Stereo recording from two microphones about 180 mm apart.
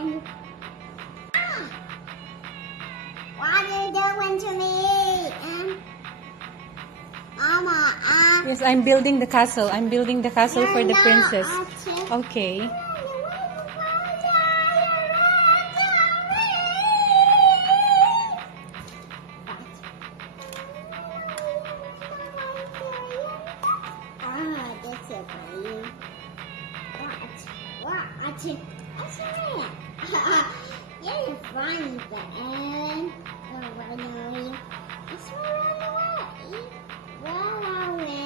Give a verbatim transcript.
What are you doing to me? Um, Mama, uh, yes, I'm building the castle. I'm building the castle for the princess. Okay. You're funny, Ben. Oh, I know you. It's run away. Run away.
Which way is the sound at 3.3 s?
20° left (ahead or behind).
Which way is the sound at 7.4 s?
20° left (ahead or behind).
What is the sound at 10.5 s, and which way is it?
A child's voice, 30° left (ahead or behind).